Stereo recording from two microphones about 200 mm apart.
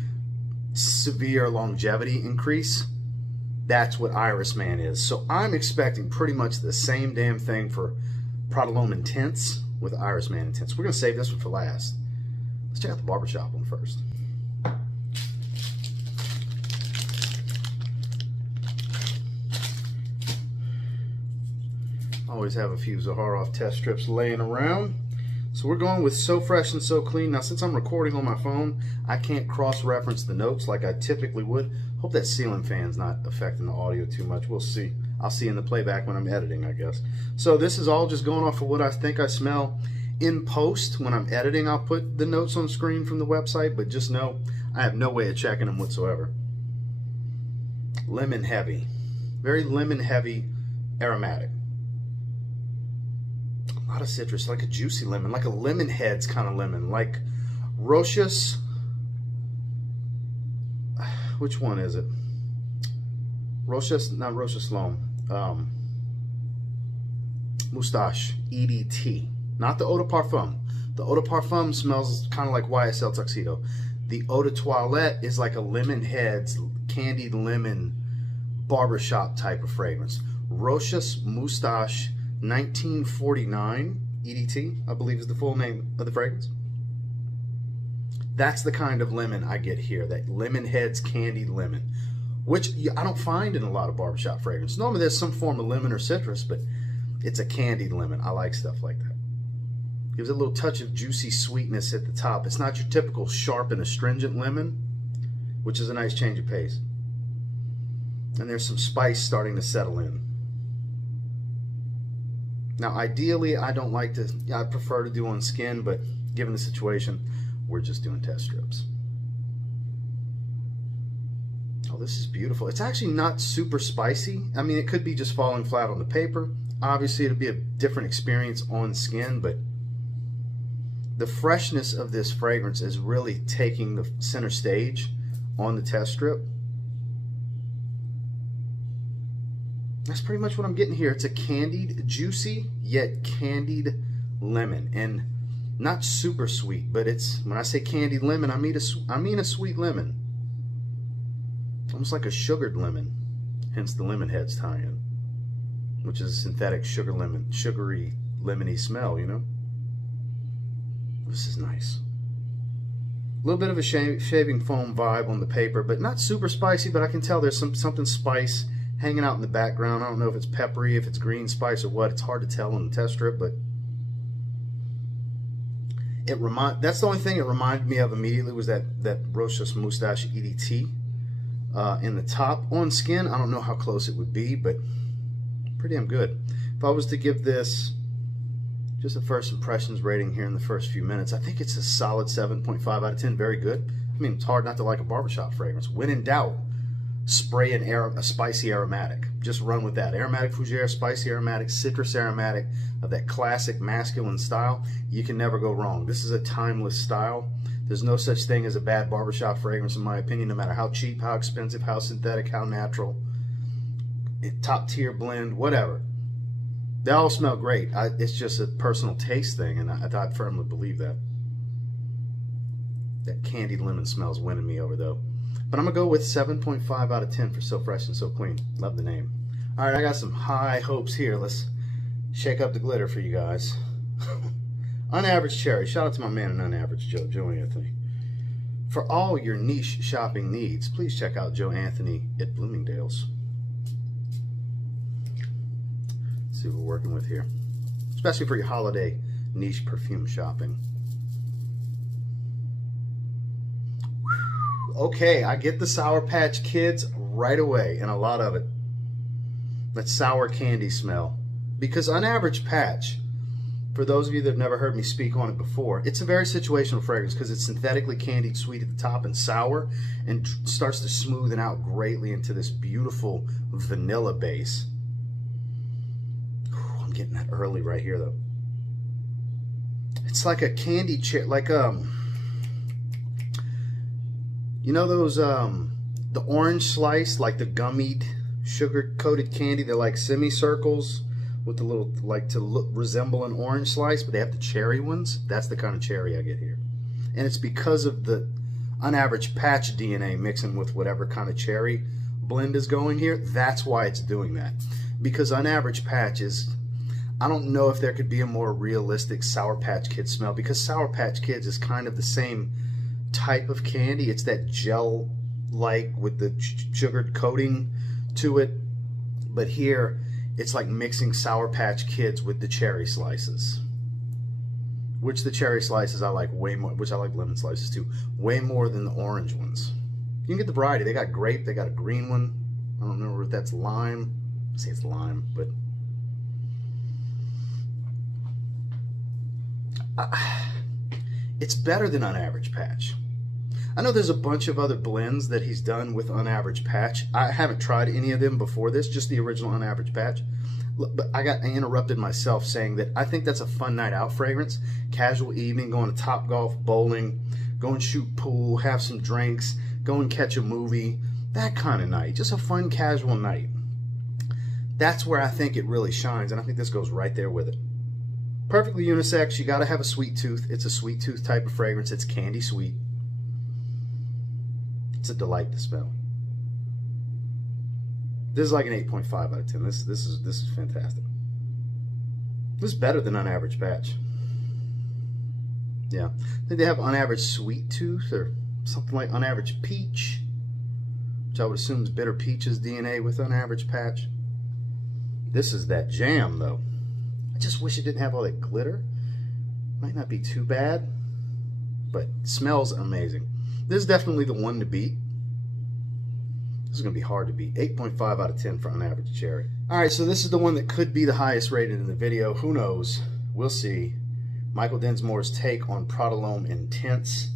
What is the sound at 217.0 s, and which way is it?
Speech, 5° right (ahead or behind).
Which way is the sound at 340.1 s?
10° right (ahead or behind).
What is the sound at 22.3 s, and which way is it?
Speech, centre (ahead or behind).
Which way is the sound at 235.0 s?
Centre (ahead or behind).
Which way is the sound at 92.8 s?
Centre (ahead or behind).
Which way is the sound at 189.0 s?
5° right (ahead or behind).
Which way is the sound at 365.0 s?
Centre (ahead or behind).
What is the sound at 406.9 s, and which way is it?
Speech, 5° right (ahead or behind).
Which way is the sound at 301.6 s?
5° right (ahead or behind).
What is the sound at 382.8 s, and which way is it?
Speech, 5° right (ahead or behind).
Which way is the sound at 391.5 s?
5° right (ahead or behind).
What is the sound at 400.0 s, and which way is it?
Speech, 5° right (ahead or behind).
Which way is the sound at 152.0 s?
5° right (ahead or behind).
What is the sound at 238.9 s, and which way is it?
Speech, centre (ahead or behind).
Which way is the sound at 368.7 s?
5° right (ahead or behind).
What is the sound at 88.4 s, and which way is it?
Speech, centre (ahead or behind).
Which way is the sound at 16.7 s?
Centre (ahead or behind).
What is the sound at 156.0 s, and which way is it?
Speech, 5° right (ahead or behind).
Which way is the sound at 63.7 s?
5° right (ahead or behind).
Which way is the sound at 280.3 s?
Centre (ahead or behind).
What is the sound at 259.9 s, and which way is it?
A man's voice, 5° right (ahead or behind).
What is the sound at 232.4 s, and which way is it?
Speech, centre (ahead or behind).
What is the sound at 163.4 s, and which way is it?
Speech, centre (ahead or behind).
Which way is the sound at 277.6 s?
Centre (ahead or behind).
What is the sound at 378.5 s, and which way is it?
Speech, 5° right (ahead or behind).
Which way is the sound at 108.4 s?
Centre (ahead or behind).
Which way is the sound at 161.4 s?
Centre (ahead or behind).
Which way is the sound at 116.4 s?
Centre (ahead or behind).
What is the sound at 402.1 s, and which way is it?
Speech, centre (ahead or behind).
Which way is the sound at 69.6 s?
5° right (ahead or behind).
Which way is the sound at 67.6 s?
Centre (ahead or behind).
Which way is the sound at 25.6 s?
5° right (ahead or behind).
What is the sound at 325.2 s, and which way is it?
Speech, 5° right (ahead or behind).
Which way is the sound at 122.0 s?
Centre (ahead or behind).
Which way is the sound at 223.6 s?
Centre (ahead or behind).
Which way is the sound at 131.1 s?
Centre (ahead or behind).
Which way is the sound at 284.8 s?
5° right (ahead or behind).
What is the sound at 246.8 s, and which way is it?
Speech, 10° right (ahead or behind).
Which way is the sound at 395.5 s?
10° right (ahead or behind).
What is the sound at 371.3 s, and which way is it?
Speech, centre (ahead or behind).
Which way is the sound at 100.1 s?
Centre (ahead or behind).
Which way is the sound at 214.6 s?
Centre (ahead or behind).